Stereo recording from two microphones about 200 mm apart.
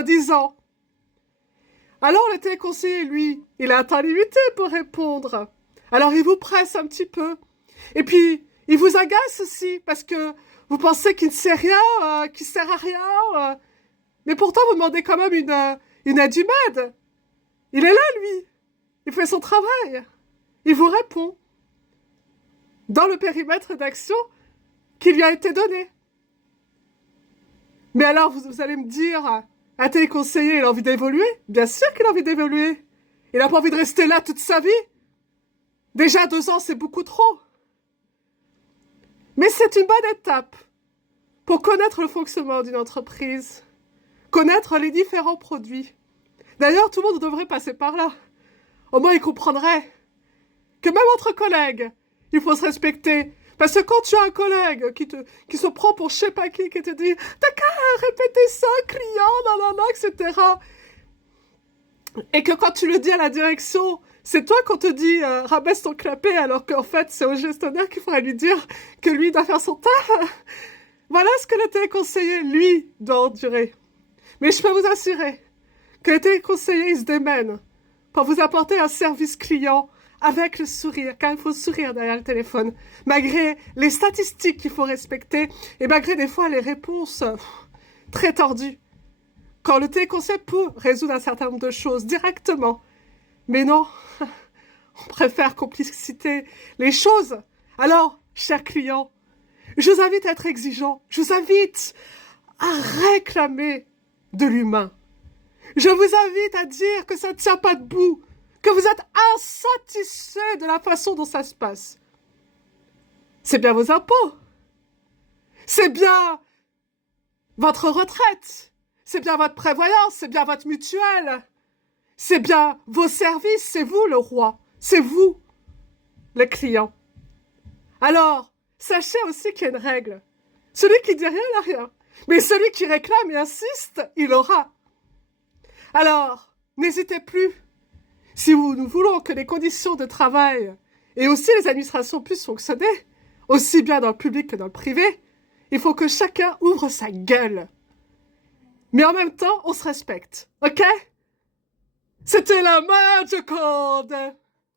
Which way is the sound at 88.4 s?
15° right (ahead or behind).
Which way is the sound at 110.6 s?
15° right (ahead or behind).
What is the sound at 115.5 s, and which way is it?
A woman's voice, 15° right (ahead or behind).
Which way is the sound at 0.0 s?
15° right (ahead or behind).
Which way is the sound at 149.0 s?
15° right (ahead or behind).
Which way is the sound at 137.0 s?
15° right (ahead or behind).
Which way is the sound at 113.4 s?
15° right (ahead or behind).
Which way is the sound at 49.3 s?
15° right (ahead or behind).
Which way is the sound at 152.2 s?
15° right (ahead or behind).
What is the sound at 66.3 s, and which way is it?
A woman's voice, 15° right (ahead or behind).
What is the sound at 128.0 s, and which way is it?
A woman's voice, 15° right (ahead or behind).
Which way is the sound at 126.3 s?
10° right (ahead or behind).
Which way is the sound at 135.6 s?
15° right (ahead or behind).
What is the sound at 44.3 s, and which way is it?
A woman's voice, 15° right (ahead or behind).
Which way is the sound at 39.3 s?
15° right (ahead or behind).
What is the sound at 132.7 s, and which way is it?
A woman's voice, 15° right (ahead or behind).